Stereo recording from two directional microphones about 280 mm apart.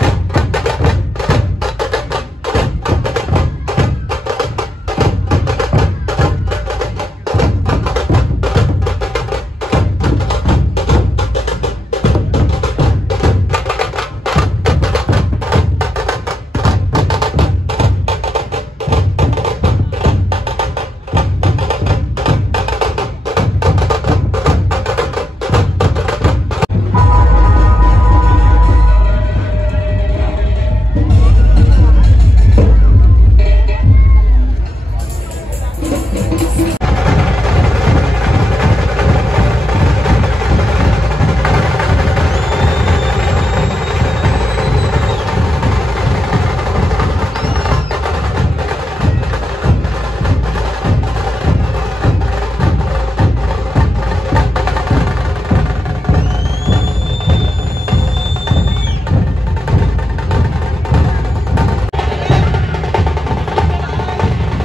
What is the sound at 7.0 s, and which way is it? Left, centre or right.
Music, centre.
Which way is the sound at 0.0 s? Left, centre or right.
Centre.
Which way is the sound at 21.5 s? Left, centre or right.
Right.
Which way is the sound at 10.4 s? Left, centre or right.
Left.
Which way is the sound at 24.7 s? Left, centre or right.
Centre.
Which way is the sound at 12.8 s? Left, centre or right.
Centre.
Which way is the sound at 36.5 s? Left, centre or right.
Centre.